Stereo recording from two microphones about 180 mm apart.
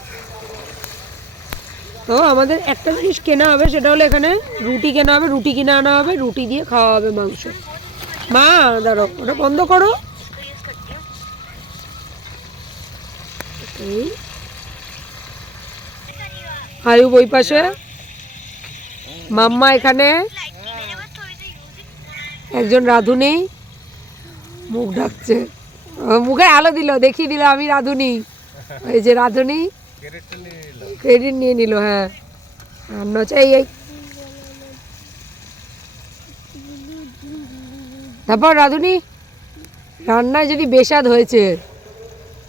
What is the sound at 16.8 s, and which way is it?
Speech, centre (ahead or behind).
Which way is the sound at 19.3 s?
15° left (ahead or behind).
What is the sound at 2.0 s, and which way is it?
Speech, 30° right (ahead or behind).